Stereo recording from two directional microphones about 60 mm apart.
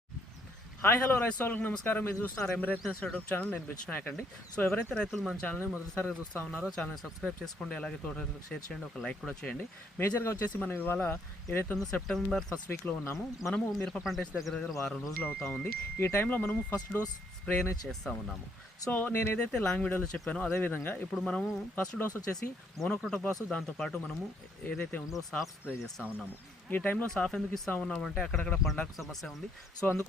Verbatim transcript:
Hi hello రైతు సోదరులకు నమస్కారం. మీరు చూస్తున్నారు ఎం రైతు యూట్యూబ్ ఛానల్. నేను బిచ్నాయక్ అండి. సో ఎవరైతే రైతులు మన ఛానల్ని మొదటిసారిగా చూస్తూ ఉన్నారో ఛానల్ సబ్స్క్రైబ్ చేసుకోండి, అలాగే తోట షేర్ చేయండి, ఒక లైక్ కూడా చేయండి. మేజర్గా వచ్చేసి మనం ఇవాళ ఏదైతే ఉందో సెప్టెంబర్ ఫస్ట్ వీక్లో ఉన్నాము. మనము మిరప పంట దగ్గర దగ్గర వారం రోజులు అవుతూ ఉంది. ఈ టైంలో మనము ఫస్ట్ డోస్ స్ప్రే అనేది చేస్తూ ఉన్నాము. సో నేను ఏదైతే లాంగ్ వీడియోలో చెప్పానో అదేవిధంగా ఇప్పుడు మనము ఫస్ట్ డోస్ వచ్చేసి మోనోక్రోటోపాస్, దాంతోపాటు మనము ఏదైతే ఉందో సాఫ్ స్ప్రే చేస్తూ ఉన్నాము. ఈ టైంలో సాఫ్ ఎందుకు ఇస్తూ ఉన్నామంటే అక్కడక్కడ పండాకు సమస్య ఉంది. సో అందుకు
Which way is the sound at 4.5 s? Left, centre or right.
Centre.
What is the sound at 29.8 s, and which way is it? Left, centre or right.
Speech, left.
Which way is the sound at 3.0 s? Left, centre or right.
Centre.